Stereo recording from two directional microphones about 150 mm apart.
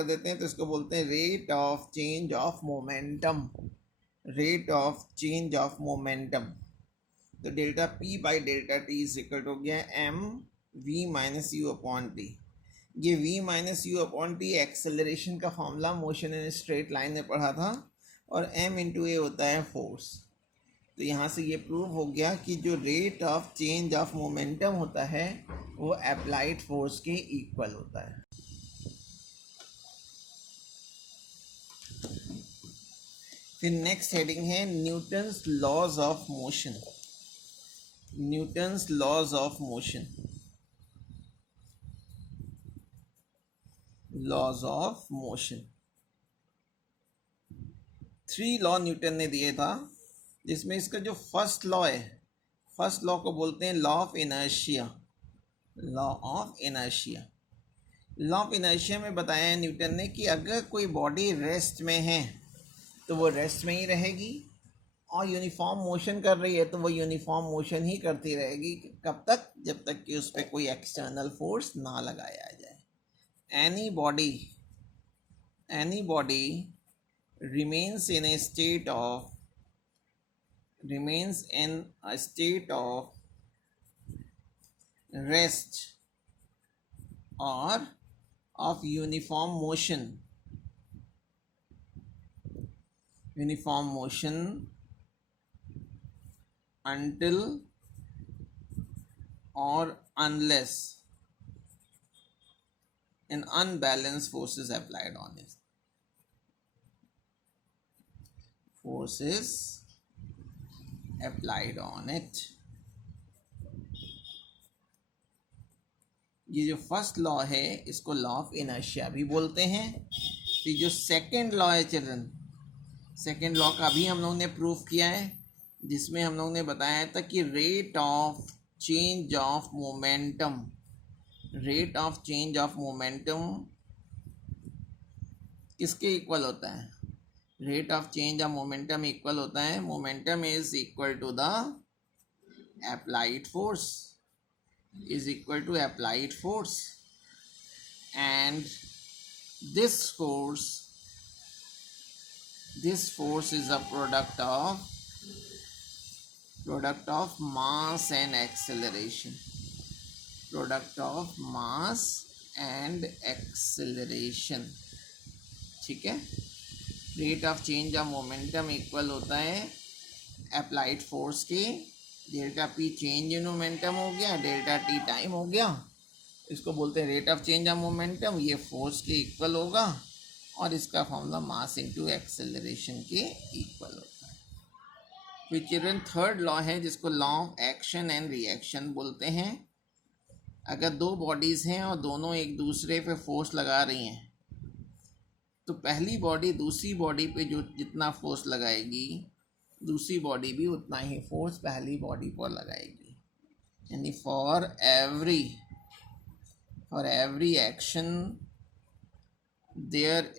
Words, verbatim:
देते हैं तो इसको बोलते हैं rate of change of momentum, rate of change of momentum. तो delta P by delta T is equal to हो गया M we minus you upon T. ये v minus you upon T acceleration का formula motion in straight line में पढ़ा था, और m into ए होता है फोर्स। तो यहाँ से ये प्रूव हो गया कि जो rate of change of momentum होता है वो अप्लाइड फोर्स के इक्वल होता है। फिर नेक्स्ट हेडिंग है Newton's laws of motion, Newton's laws of motion, laws of motion. Three law Newton ने दिए था, जिसमें इसका जो फर्स्ट लॉ है, फर्स्ट लॉ को बोलते हैं law of inertia, law of inertia. Law of inertia में बताया है न्यूटन ने कि अगर कोई बॉडी रेस्ट में है तो वो रेस्ट में ही रहेगी, और यूनिफॉर्म मोशन कर रही है तो वो यूनिफॉर्म मोशन ही करती रहेगी। कब तक? जब तक कि उस पर कोई एक्सटर्नल फोर्स ना लगाया जाए। Any body any body remains in a state of remains in a state of rest or of uniform motion uniform motion until or unless an unbalanced force is applied on it, forces applied on it। ये जो first law है इसको law of inertia भी बोलते हैं। तो जो second law है चिल्ड्रन, सेकंड लॉ का भी हम लोगों ने प्रूफ किया है, जिसमें हम लोगों ने बताया था कि rate of change of momentum, rate of change of momentum किसके इक्वल होता है? Rate of change of momentum equal होता है, momentum is equal to the applied force, is equal to applied force, and this force this force is a product of product of mass and acceleration, product of mass and acceleration. ठीक है, rate of change of momentum equal होता है applied force के, delta P change in momentum हो गया, delta T time हो गया, इसको बोलते हैं rate of change of momentum. ये फोर्स के इक्वल होगा, और इसका फॉर्मूला मास इनटू एक्सेलरेशन के इक्वल होता है। फिर चिल्ड्रन थर्ड लॉ है जिसको law of action and reaction बोलते हैं। अगर दो बॉडीज़ हैं और दोनों एक दूसरे पे फोर्स लगा रही हैं, तो पहली बॉडी दूसरी बॉडी पे जो जितना फोर्स लगाएगी, दूसरी बॉडी भी उतना ही फोर्स पहली बॉडी पर लगाएगी। यानी for every for every action there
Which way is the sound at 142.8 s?
25° right (ahead or behind).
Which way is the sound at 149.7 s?
25° right (ahead or behind).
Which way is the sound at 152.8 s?
25° right (ahead or behind).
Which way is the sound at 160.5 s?
20° right (ahead or behind).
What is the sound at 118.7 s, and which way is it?
Speech, 45° right (ahead or behind).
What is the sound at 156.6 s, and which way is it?
Speech, 20° right (ahead or behind).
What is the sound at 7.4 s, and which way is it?
Speech, 45° right (ahead or behind).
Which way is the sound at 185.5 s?
25° right (ahead or behind).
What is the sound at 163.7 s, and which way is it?
Speech, 30° right (ahead or behind).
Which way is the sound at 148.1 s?
25° right (ahead or behind).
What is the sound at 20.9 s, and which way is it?
Speech, 50° right (ahead or behind).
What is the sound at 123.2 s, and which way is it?
Speech, 25° right (ahead or behind).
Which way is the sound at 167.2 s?
25° right (ahead or behind).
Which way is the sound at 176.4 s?
35° right (ahead or behind).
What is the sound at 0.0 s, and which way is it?
Speech, 45° right (ahead or behind).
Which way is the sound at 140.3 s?
25° right (ahead or behind).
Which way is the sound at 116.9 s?
30° right (ahead or behind).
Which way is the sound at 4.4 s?
50° right (ahead or behind).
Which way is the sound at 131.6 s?
30° right (ahead or behind).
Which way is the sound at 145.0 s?
25° right (ahead or behind).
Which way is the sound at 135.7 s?
30° right (ahead or behind).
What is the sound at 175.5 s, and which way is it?
Speech, 45° right (ahead or behind).